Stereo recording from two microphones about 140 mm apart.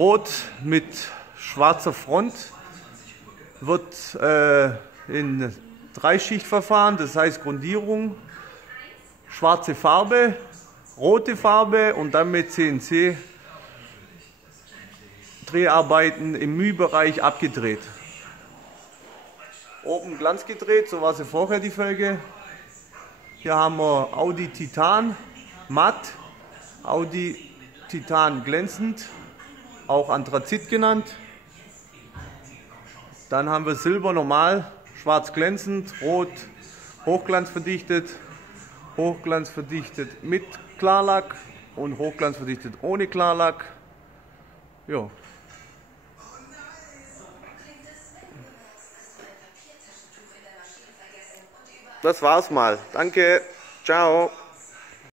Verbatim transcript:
Rot mit schwarzer Front wird äh, in Dreischichtverfahren, das heißt Grundierung, schwarze Farbe, rote Farbe und dann mit C N C Dreharbeiten im Mühbereich abgedreht. Oben Glanz gedreht, so war sie vorher die Felge. Hier haben wir Audi Titan matt, Audi Titan glänzend, auch Anthrazit genannt. Dann haben wir Silber normal, schwarz glänzend, rot Hochglanz verdichtet, Hochglanz verdichtet mit Klarlack und Hochglanz verdichtet ohne Klarlack. Ja. Das war's mal. Danke. Ciao.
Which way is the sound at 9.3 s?
15° right (ahead or behind).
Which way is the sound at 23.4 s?
20° right (ahead or behind).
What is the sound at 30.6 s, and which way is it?
A man's voice, 40° right (ahead or behind).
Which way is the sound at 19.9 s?
25° right (ahead or behind).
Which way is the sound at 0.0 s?
20° right (ahead or behind).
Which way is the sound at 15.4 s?
20° right (ahead or behind).